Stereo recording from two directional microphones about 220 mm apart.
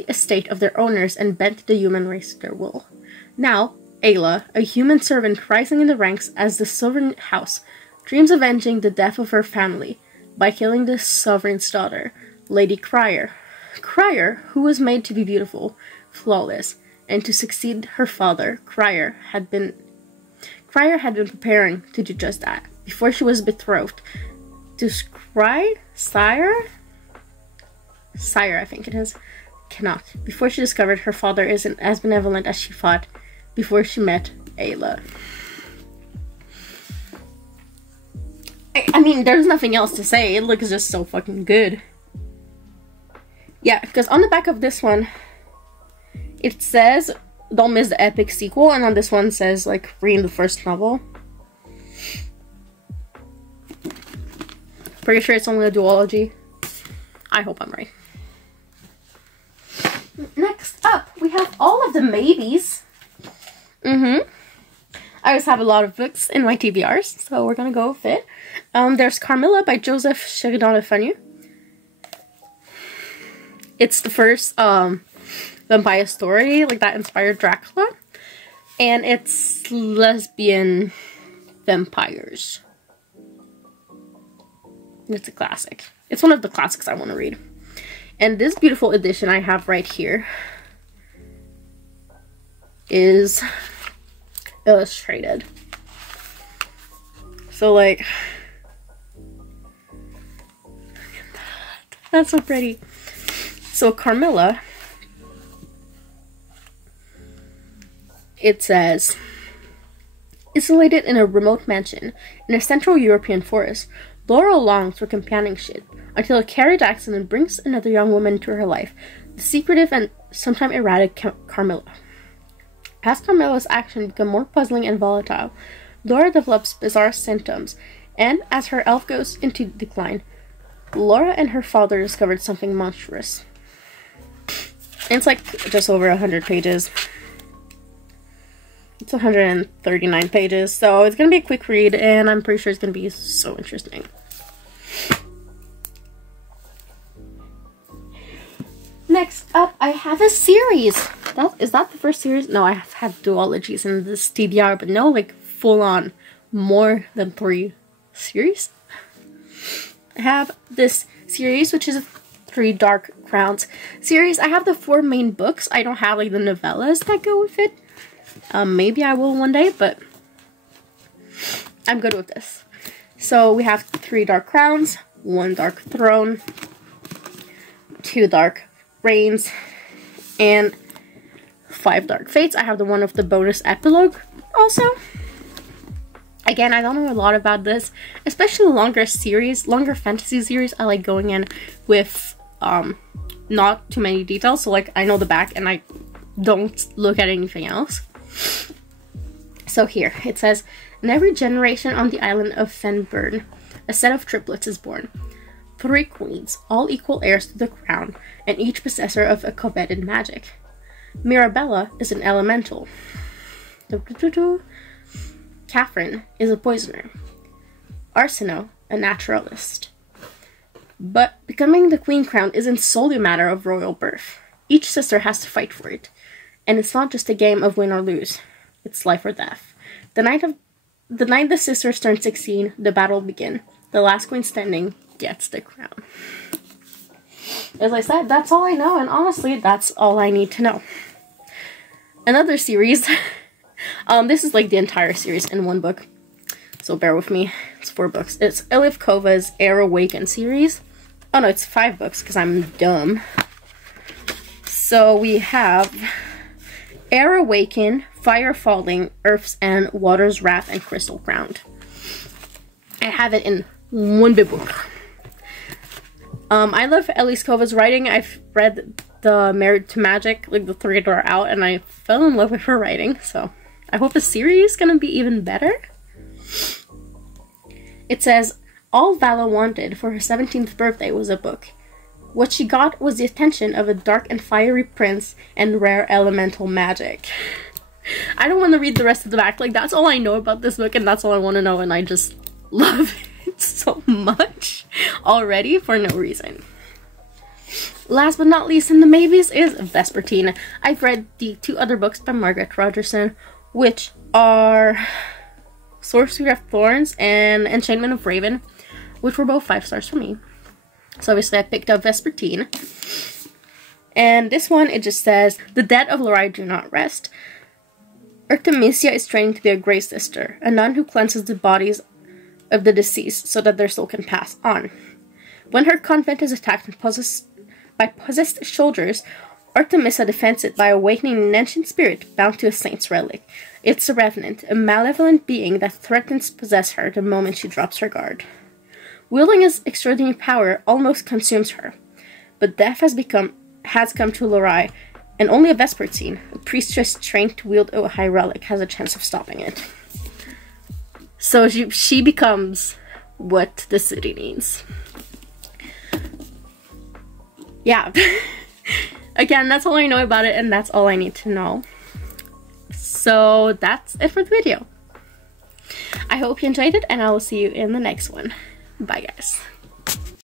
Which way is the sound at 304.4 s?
45° right (ahead or behind).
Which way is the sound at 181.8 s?
45° right (ahead or behind).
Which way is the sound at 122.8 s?
40° right (ahead or behind).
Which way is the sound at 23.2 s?
45° right (ahead or behind).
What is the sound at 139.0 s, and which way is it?
Speech, 40° right (ahead or behind).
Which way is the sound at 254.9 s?
45° right (ahead or behind).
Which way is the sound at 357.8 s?
45° right (ahead or behind).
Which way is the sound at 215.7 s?
40° right (ahead or behind).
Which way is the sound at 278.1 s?
45° right (ahead or behind).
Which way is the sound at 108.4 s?
45° right (ahead or behind).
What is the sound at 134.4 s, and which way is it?
Speech, 40° right (ahead or behind).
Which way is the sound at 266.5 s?
40° right (ahead or behind).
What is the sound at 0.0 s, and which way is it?
Speech, 40° right (ahead or behind).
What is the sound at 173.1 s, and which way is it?
A woman's voice, 40° right (ahead or behind).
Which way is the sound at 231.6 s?
45° right (ahead or behind).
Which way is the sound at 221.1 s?
45° right (ahead or behind).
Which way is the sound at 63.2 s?
35° right (ahead or behind).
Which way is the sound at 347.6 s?
45° right (ahead or behind).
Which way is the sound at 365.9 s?
40° right (ahead or behind).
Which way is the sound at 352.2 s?
45° right (ahead or behind).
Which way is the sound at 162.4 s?
45° right (ahead or behind).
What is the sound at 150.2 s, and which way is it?
Speech, 35° right (ahead or behind).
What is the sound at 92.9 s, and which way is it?
Speech, 45° right (ahead or behind).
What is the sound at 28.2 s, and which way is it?
Speech, 40° right (ahead or behind).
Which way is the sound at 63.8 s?
40° right (ahead or behind).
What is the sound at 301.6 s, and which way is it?
Speech, 50° right (ahead or behind).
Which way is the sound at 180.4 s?
40° right (ahead or behind).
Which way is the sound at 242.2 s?
40° right (ahead or behind).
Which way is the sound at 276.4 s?
40° right (ahead or behind).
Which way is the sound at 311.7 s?
40° right (ahead or behind).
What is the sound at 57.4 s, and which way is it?
A woman's voice, 40° right (ahead or behind).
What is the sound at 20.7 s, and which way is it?
Speech, 40° right (ahead or behind).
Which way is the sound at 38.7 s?
40° right (ahead or behind).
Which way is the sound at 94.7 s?
40° right (ahead or behind).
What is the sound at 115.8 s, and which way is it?
Speech, 45° right (ahead or behind).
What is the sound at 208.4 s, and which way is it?
Speech, 45° right (ahead or behind).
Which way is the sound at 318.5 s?
45° right (ahead or behind).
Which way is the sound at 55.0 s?
45° right (ahead or behind).